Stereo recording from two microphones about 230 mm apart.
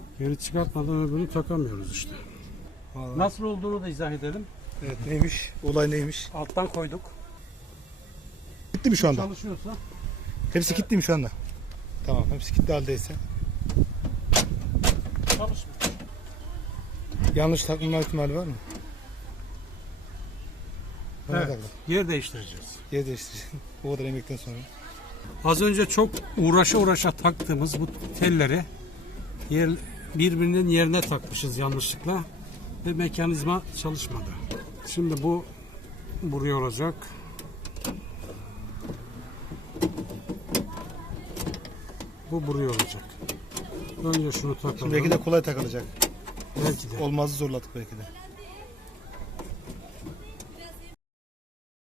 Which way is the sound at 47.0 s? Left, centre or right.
Centre.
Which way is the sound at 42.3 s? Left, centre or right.
Centre.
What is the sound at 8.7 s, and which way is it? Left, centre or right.
Speech, centre.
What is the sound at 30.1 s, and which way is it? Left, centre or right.
Speech, left.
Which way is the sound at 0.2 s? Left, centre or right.
Left.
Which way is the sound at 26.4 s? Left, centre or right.
Left.